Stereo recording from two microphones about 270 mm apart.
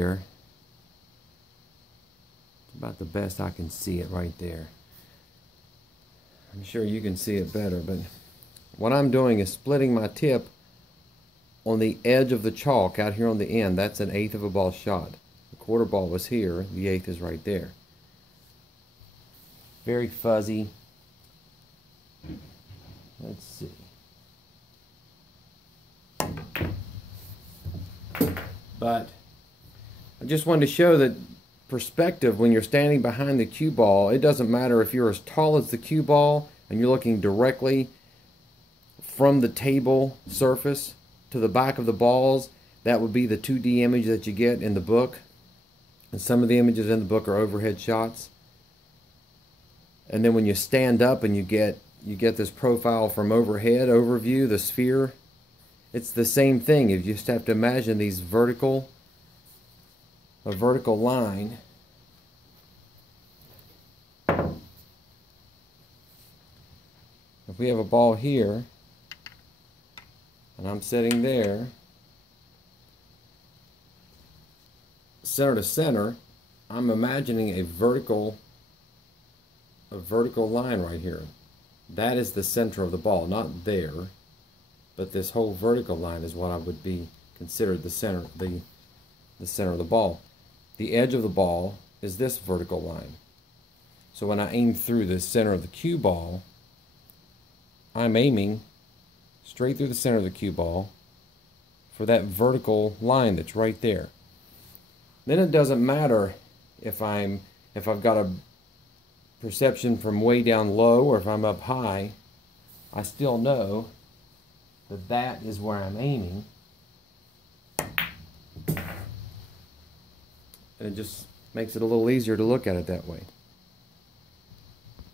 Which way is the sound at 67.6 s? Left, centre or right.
Centre.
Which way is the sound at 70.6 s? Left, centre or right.
Centre.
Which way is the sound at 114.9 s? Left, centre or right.
Centre.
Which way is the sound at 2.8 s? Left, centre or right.
Centre.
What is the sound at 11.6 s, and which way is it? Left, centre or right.
Speech, centre.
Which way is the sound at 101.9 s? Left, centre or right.
Left.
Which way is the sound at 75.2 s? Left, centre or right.
Centre.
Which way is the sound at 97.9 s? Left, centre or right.
Left.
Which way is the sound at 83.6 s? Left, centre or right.
Centre.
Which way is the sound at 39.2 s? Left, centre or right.
Centre.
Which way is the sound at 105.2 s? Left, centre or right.
Centre.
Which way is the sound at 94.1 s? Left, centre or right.
Centre.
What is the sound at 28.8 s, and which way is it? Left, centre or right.
Speech, centre.